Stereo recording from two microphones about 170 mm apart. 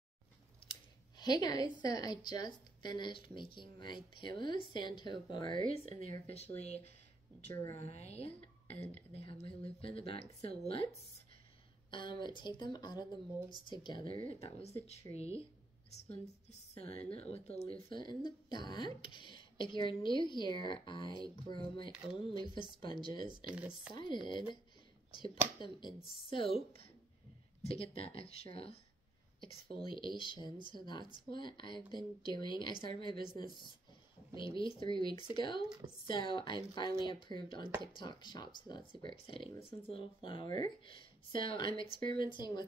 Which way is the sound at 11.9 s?
25° left (ahead or behind).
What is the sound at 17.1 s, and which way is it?
Speech, 35° left (ahead or behind).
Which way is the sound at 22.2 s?
30° left (ahead or behind).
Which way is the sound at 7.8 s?
35° left (ahead or behind).